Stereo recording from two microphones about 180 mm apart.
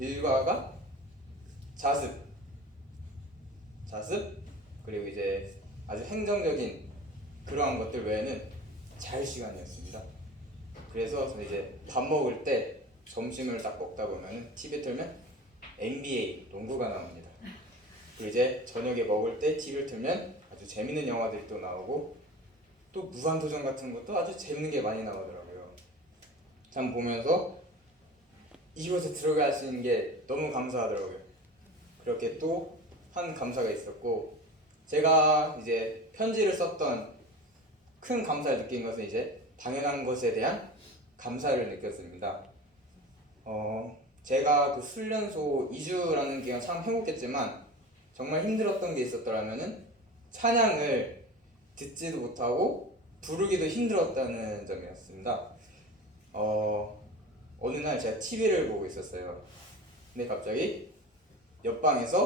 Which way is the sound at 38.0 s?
45° right (ahead or behind).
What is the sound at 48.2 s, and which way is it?
Speech, 45° right (ahead or behind).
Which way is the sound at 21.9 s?
45° right (ahead or behind).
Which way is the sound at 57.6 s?
45° right (ahead or behind).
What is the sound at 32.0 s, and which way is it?
Speech, 45° right (ahead or behind).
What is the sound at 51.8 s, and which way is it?
Speech, 45° right (ahead or behind).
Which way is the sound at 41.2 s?
45° right (ahead or behind).